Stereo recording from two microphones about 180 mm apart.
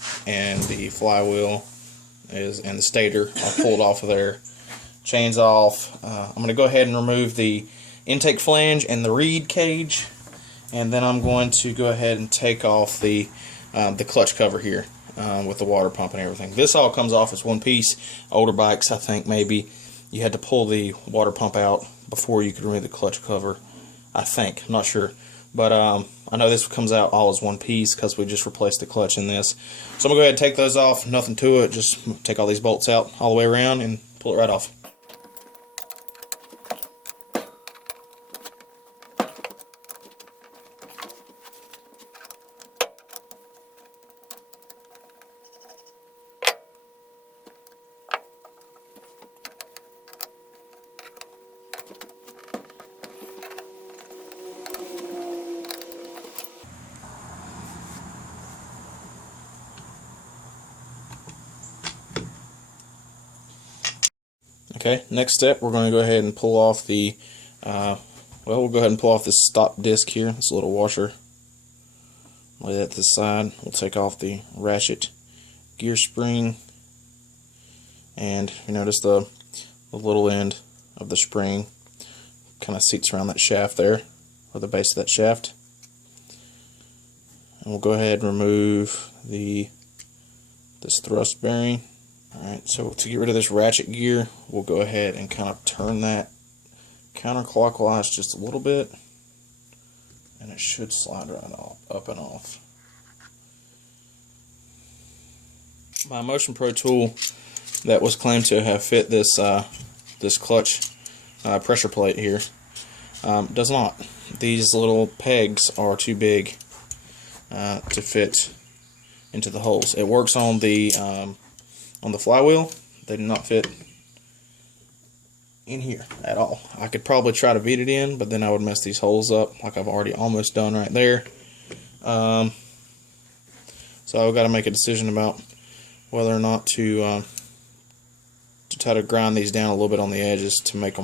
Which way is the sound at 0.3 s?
50° left (ahead or behind).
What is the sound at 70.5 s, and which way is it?
Speech, 30° left (ahead or behind).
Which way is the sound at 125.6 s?
40° left (ahead or behind).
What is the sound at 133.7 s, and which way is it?
Speech, 50° left (ahead or behind).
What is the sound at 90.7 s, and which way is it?
Speech, 30° left (ahead or behind).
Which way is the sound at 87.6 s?
30° left (ahead or behind).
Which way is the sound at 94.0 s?
35° left (ahead or behind).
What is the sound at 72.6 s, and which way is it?
Speech, 35° left (ahead or behind).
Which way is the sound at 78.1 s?
30° left (ahead or behind).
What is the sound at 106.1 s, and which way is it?
Speech, 45° left (ahead or behind).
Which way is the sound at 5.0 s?
35° left (ahead or behind).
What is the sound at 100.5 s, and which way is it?
Speech, 45° left (ahead or behind).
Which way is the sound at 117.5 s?
50° left (ahead or behind).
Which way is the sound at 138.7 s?
40° left (ahead or behind).